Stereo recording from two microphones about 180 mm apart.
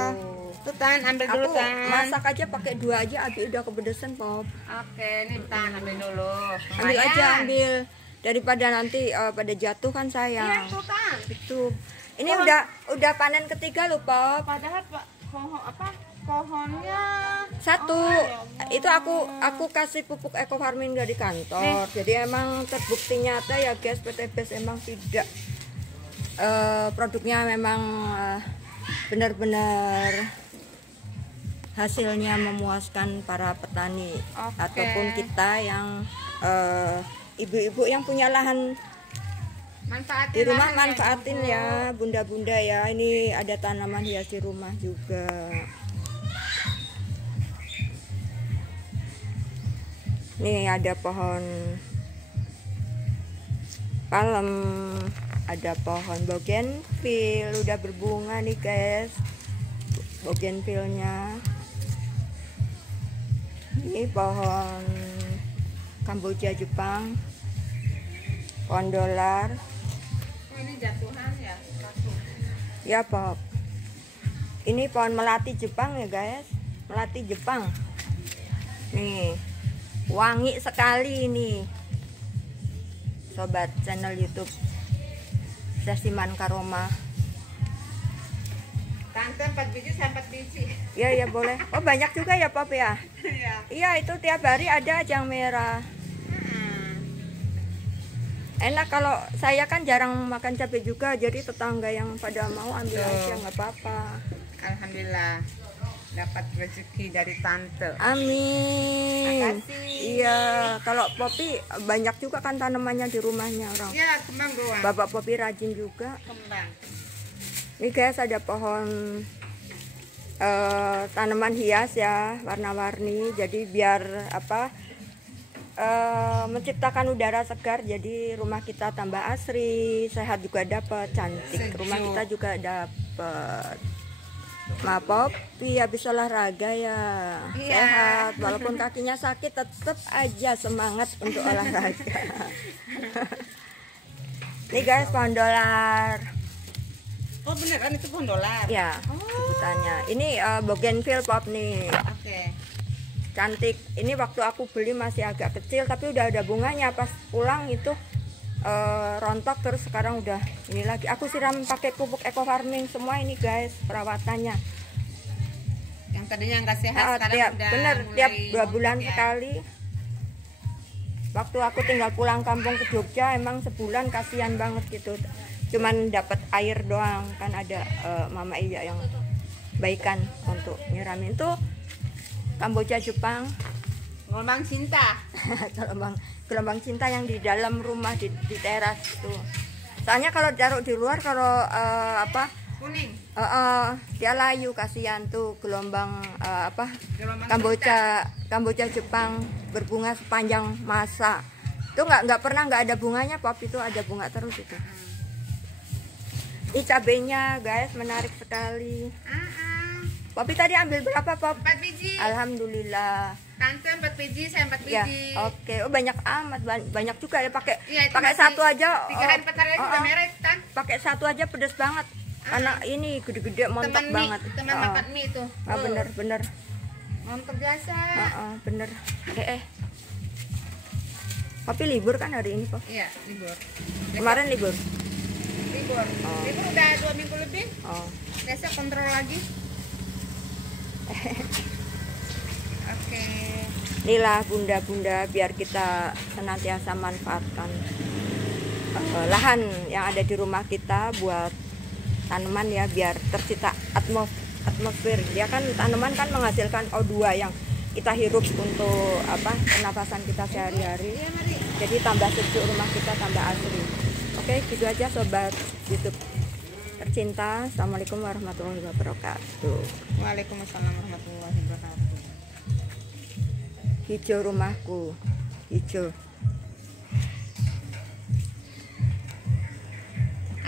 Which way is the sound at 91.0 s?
5° left (ahead or behind).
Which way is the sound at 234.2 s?
5° left (ahead or behind).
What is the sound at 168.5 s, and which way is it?
Speech, 5° left (ahead or behind).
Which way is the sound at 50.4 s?
10° left (ahead or behind).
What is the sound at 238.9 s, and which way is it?
A woman's voice, 65° right (ahead or behind).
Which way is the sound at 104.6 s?
65° left (ahead or behind).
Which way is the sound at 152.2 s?
30° left (ahead or behind).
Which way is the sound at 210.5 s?
15° left (ahead or behind).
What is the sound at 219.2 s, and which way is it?
A woman's voice, 60° right (ahead or behind).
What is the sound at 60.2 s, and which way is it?
Speech, 10° left (ahead or behind).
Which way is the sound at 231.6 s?
10° left (ahead or behind).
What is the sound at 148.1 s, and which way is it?
Speech, 40° left (ahead or behind).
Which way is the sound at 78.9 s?
10° left (ahead or behind).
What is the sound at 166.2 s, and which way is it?
Speech, 55° left (ahead or behind).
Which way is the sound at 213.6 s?
65° right (ahead or behind).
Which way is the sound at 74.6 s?
10° left (ahead or behind).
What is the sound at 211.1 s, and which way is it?
Speech, 10° left (ahead or behind).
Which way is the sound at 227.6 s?
25° right (ahead or behind).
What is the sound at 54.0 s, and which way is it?
Speech, centre (ahead or behind).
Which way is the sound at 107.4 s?
15° left (ahead or behind).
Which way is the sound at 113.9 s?
70° left (ahead or behind).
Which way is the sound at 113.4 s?
25° left (ahead or behind).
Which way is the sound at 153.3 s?
5° left (ahead or behind).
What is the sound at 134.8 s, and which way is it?
A woman's voice, 20° left (ahead or behind).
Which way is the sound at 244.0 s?
5° left (ahead or behind).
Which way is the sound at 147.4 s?
55° left (ahead or behind).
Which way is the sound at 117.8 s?
15° left (ahead or behind).